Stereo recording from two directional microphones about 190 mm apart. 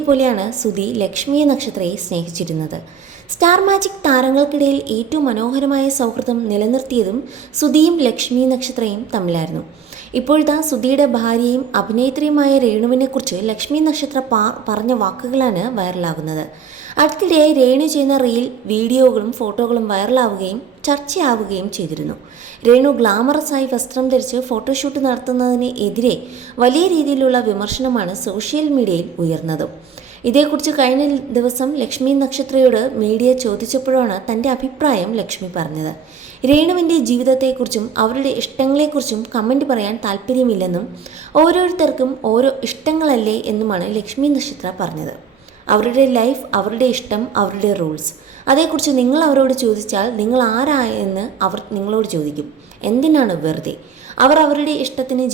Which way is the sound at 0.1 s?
40° right (ahead or behind).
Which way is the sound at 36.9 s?
40° right (ahead or behind).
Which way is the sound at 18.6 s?
40° right (ahead or behind).